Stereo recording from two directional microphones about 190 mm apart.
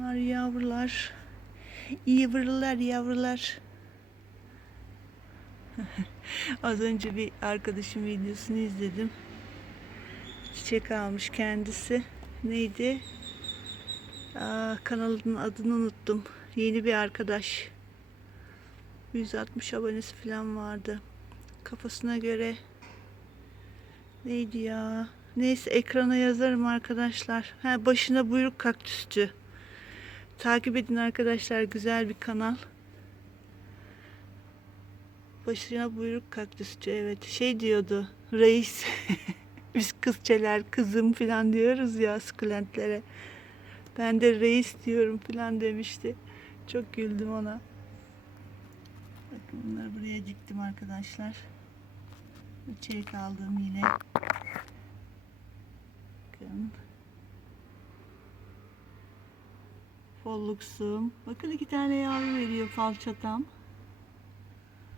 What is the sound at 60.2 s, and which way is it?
Speech, 5° right (ahead or behind).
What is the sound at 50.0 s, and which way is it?
Speech, 15° right (ahead or behind).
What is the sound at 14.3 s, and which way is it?
Speech, 5° left (ahead or behind).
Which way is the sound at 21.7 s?
Centre (ahead or behind).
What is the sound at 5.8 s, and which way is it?
Speech, 5° right (ahead or behind).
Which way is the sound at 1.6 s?
5° left (ahead or behind).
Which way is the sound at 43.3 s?
Centre (ahead or behind).